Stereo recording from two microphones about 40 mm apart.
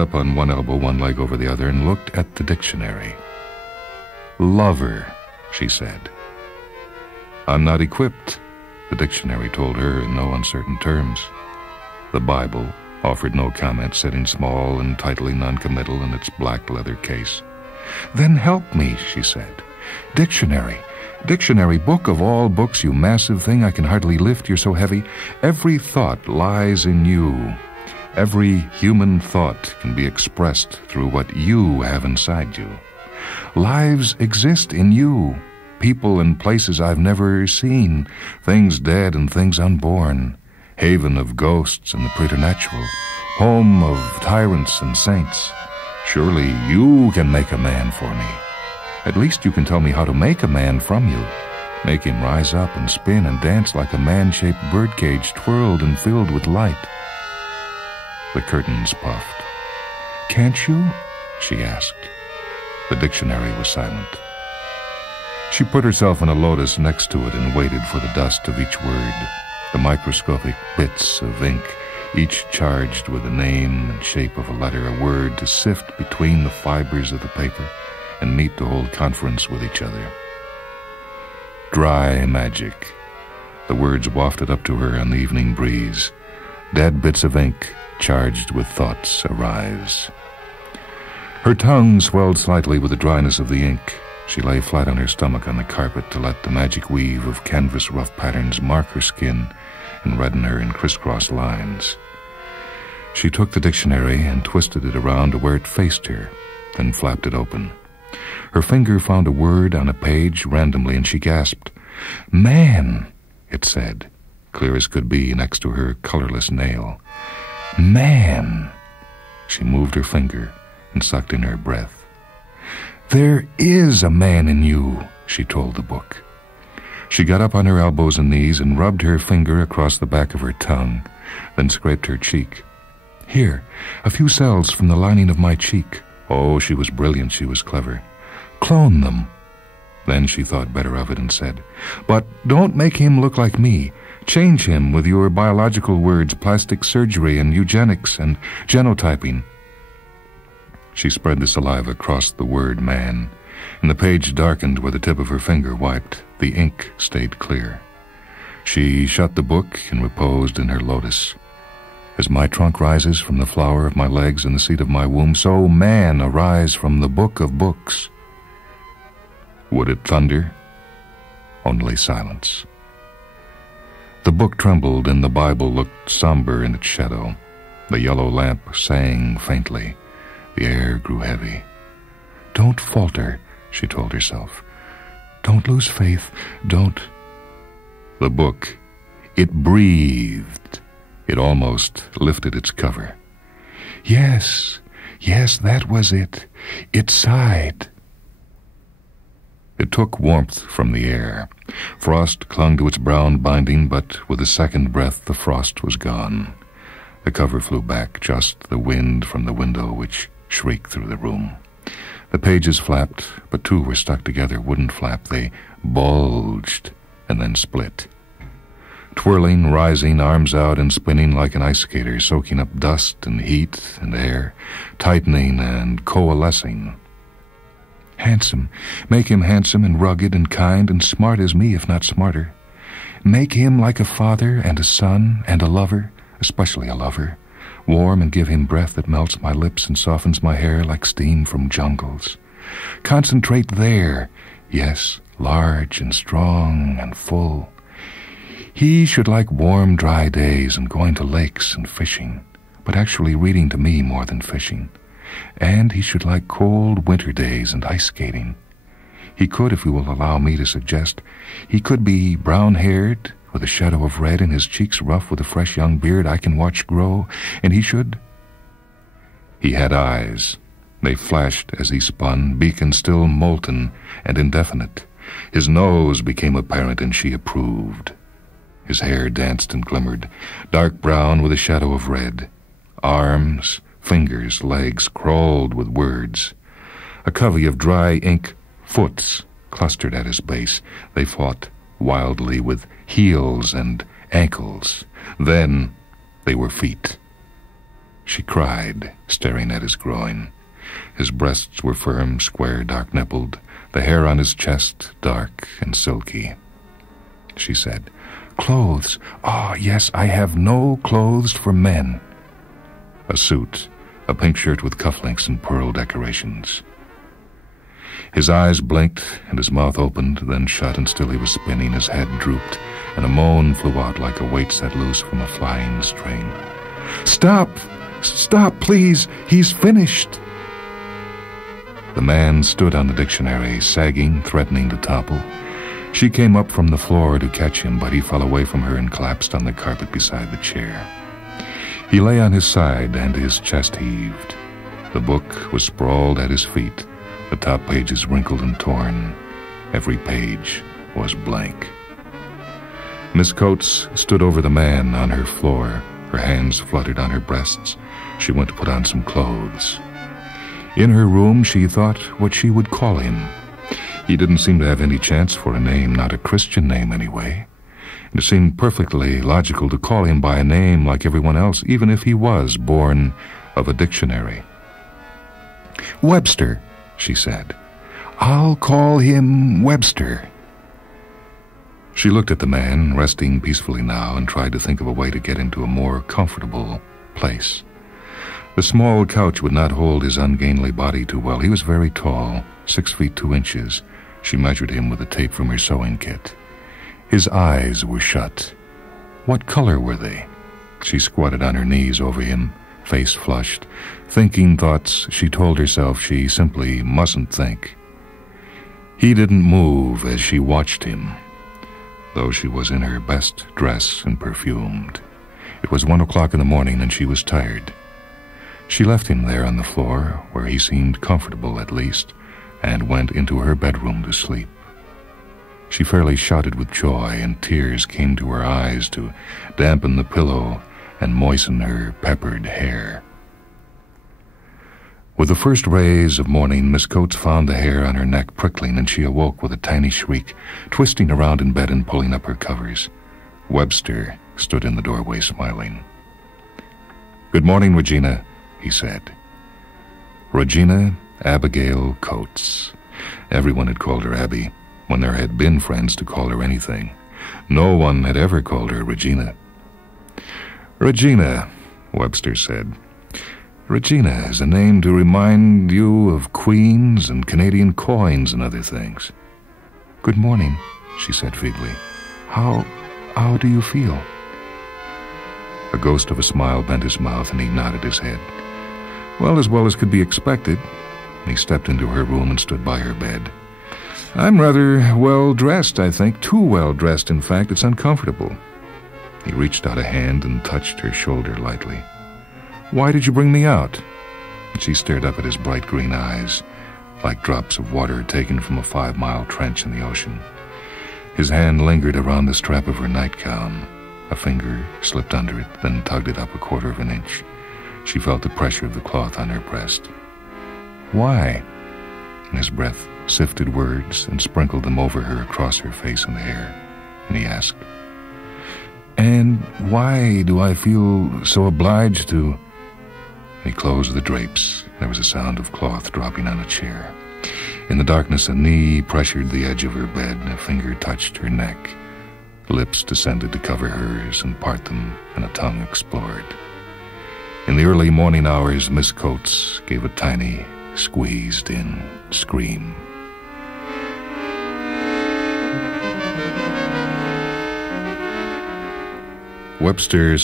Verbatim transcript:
up on one elbow, one leg over the other, and looked at the dictionary. Lover, she said. I'm not equipped, the dictionary told her in no uncertain terms. The Bible offered no comment, sitting small and tightly noncommittal in its black leather case. Then help me, she said. Dictionary. Dictionary, book of all books, you massive thing, I can hardly lift, you're so heavy. Every thought lies in you. Every human thought can be expressed through what you have inside you. Lives exist in you. People and places I've never seen, things dead and things unborn, haven of ghosts and the preternatural, home of tyrants and saints. Surely you can make a man for me. At least you can tell me how to make a man from you. Make him rise up and spin and dance like a man-shaped birdcage twirled and filled with light. The curtains puffed. Can't you? She asked. The dictionary was silent. She put herself in a lotus next to it and waited for the dust of each word, the microscopic bits of ink, each charged with the name and shape of a letter, a word to sift between the fibers of the paper and meet to hold conference with each other. Dry magic. The words wafted up to her on the evening breeze. Dead bits of ink charged with thoughts arise. Her tongue swelled slightly with the dryness of the ink. She lay flat on her stomach on the carpet to let the magic weave of canvas rough patterns mark her skin and redden her in crisscross lines. She took the dictionary and twisted it around to where it faced her, then flapped it open. Her finger found a word on a page randomly, and she gasped. Man, it said, clear as could be next to her colorless nail. Man. She moved her finger and sucked in her breath. There is a man in you, she told the book. She got up on her elbows and knees and rubbed her finger across the back of her tongue, then scraped her cheek. Here, a few cells from the lining of my cheek. Oh, she was brilliant, she was clever. Clone them. Then she thought better of it and said, but don't make him look like me. Change him with your biological words, plastic surgery and eugenics and genotyping. She spread the saliva across the word man, and the page darkened where the tip of her finger wiped. The ink stayed clear. She shut the book and reposed in her lotus. As my trunk rises from the flower of my legs and the seat of my womb, so man arise from the book of books. Would it thunder? Only silence. The book trembled, and the Bible looked somber in its shadow. The yellow lamp sang faintly. The air grew heavy. Don't falter, she told herself. Don't lose faith. Don't. The book, it breathed. It almost lifted its cover. Yes, yes, that was it. It sighed. It took warmth from the air. Frost clung to its brown binding, but with a second breath the frost was gone. The cover flew back, just the wind from the window which shrieked through the room. The pages flapped, but two were stuck together, wouldn't flap. They bulged and then split. Twirling, rising, arms out and spinning like an ice skater, soaking up dust and heat and air, tightening and coalescing. Handsome. Make him handsome and rugged and kind and smart as me, if not smarter. Make him like a father and a son and a lover, especially a lover. Warm and give him breath that melts my lips and softens my hair like steam from jungles. Concentrate there. Yes, large and strong and full. He should like warm, dry days and going to lakes and fishing, but actually reading to me more than fishing. And he should like cold winter days and ice skating. He could, if you will allow me to suggest, he could be brown-haired, with a shadow of red and his cheeks rough with a fresh young beard I can watch grow, and he should... He had eyes. They flashed as he spun, beacon still molten and indefinite. His nose became apparent, and she approved. His hair danced and glimmered, dark brown with a shadow of red. Arms, fingers, legs crawled with words. A covey of dry ink foots clustered at his base. They fought wildly with heels and ankles. Then they were feet. She cried, staring at his groin. His breasts were firm, square, dark-nippled, the hair on his chest dark and silky. She said, "Clothes. Ah, yes, I have no clothes for men." A suit, a pink shirt with cufflinks and pearl decorations. His eyes blinked and his mouth opened, then shut, and still he was spinning. His head drooped, and a moan flew out like a weight set loose from a flying string. "Stop! Stop, please! He's finished!" The man stood on the dictionary, sagging, threatening to topple. She came up from the floor to catch him, but he fell away from her and collapsed on the carpet beside the chair. He lay on his side, and his chest heaved. The book was sprawled at his feet, the top pages wrinkled and torn. Every page was blank. Miss Coates stood over the man on her floor. Her hands fluttered on her breasts. She went to put on some clothes. In her room, she thought what she would call him. He didn't seem to have any chance for a name, not a Christian name anyway. It seemed perfectly logical to call him by a name like everyone else, even if he was born of a dictionary. "Webster," she said. "I'll call him Webster." She looked at the man, resting peacefully now, and tried to think of a way to get into a more comfortable place. The small couch would not hold his ungainly body too well. He was very tall, six feet two inches. She measured him with a tape from her sewing kit. His eyes were shut. What color were they? She squatted on her knees over him, face flushed. Thinking thoughts she told herself she simply mustn't think. He didn't move as she watched him, though she was in her best dress and perfumed. It was one o'clock in the morning and she was tired. She left him there on the floor, where he seemed comfortable at least, and went into her bedroom to sleep. She fairly shouted with joy, and tears came to her eyes to dampen the pillow and moisten her peppered hair. With the first rays of morning, Miss Coates found the hair on her neck prickling, and she awoke with a tiny shriek, twisting around in bed and pulling up her covers. Webster stood in the doorway smiling. "Good morning, Regina," he said. Regina Abigail Coates. Everyone had called her Abby, when there had been friends to call her anything. No one had ever called her Regina. "Regina," Webster said. "Regina is a name to remind you of queens and Canadian coins and other things." "Good morning," she said feebly. How, how do you feel?" A ghost of a smile bent his mouth, and he nodded his head. "Well, as well as could be expected." He stepped into her room and stood by her bed. "I'm rather well-dressed, I think. Too well-dressed, in fact. It's uncomfortable." He reached out a hand and touched her shoulder lightly. "Why did you bring me out?" She stared up at his bright green eyes, like drops of water taken from a five-mile trench in the ocean. His hand lingered around the strap of her nightgown. A finger slipped under it, then tugged it up a quarter of an inch. She felt the pressure of the cloth on her breast. "Why?" His breath sifted words and sprinkled them over her across her face and hair, and he asked, "And why do I feel so obliged to—" He closed the drapes. There was a sound of cloth dropping on a chair. In the darkness, a knee pressured the edge of her bed, a finger touched her neck. Lips descended to cover hers and part them, and a tongue explored. In the early morning hours, Miss Coates gave a tiny, squeezed-in scream. Webster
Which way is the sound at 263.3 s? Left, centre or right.
Right.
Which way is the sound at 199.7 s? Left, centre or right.
Right.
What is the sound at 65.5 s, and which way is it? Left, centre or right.
Speech, right.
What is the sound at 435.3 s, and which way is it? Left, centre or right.
Speech, right.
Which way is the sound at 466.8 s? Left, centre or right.
Right.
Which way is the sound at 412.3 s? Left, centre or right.
Right.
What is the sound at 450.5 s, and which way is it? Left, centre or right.
Speech, right.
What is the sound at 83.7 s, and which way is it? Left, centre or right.
Speech, right.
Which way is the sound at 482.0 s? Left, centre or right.
Right.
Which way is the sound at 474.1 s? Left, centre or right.
Right.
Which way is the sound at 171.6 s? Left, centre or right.
Right.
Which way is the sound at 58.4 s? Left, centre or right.
Right.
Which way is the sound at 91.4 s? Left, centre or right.
Right.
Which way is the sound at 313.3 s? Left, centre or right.
Right.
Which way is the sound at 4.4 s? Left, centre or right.
Right.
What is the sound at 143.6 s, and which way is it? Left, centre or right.
Speech, right.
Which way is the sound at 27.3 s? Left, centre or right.
Right.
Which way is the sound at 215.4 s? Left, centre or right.
Right.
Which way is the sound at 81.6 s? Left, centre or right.
Right.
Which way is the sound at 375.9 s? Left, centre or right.
Right.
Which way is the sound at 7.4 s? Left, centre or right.
Right.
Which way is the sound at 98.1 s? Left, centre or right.
Right.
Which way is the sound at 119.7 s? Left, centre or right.
Right.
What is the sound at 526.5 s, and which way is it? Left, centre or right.
Speech, right.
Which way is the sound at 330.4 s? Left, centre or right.
Centre.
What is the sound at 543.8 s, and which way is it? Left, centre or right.
Music, centre.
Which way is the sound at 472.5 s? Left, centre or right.
Right.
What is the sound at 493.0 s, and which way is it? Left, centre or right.
Speech, right.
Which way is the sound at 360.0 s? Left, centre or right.
Centre.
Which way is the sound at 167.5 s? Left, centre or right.
Right.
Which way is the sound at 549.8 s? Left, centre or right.
Right.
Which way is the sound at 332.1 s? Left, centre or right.
Right.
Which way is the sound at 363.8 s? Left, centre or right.
Right.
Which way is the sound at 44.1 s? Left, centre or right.
Right.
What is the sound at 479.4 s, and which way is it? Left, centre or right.
Speech, right.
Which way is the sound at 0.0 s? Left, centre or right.
Right.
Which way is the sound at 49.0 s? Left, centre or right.
Right.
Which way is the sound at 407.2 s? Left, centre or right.
Right.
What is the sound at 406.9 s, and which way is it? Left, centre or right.
Music, right.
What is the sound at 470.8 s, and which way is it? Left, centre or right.
Music, centre.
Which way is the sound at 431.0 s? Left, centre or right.
Right.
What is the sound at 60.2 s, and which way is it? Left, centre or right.
Speech, right.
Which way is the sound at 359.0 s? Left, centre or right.
Right.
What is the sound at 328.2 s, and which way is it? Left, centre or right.
Speech, right.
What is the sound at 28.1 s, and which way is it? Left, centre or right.
Speech, right.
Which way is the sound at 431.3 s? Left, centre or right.
Right.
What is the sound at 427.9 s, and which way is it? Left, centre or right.
Speech, right.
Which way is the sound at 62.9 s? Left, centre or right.
Right.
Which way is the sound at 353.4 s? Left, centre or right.
Right.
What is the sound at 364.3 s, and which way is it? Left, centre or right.
Speech, right.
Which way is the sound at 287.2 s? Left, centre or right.
Right.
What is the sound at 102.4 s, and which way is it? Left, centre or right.
Music, right.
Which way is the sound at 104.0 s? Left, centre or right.
Right.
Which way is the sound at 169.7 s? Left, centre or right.
Right.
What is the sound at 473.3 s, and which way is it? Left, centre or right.
Speech, right.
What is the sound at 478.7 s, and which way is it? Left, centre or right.
Music, centre.